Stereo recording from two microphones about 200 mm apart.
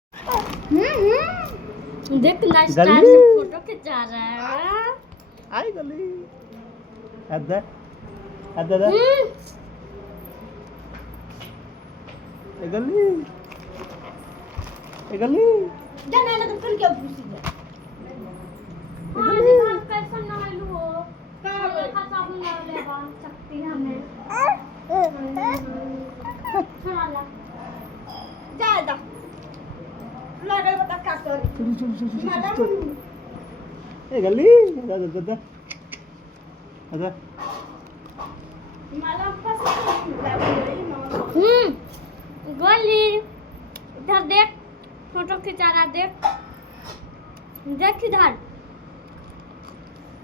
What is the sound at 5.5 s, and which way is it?
Speech, 5° right (ahead or behind).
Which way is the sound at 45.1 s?
50° right (ahead or behind).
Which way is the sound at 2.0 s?
60° right (ahead or behind).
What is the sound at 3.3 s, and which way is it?
Speech, 50° right (ahead or behind).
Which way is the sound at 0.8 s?
45° right (ahead or behind).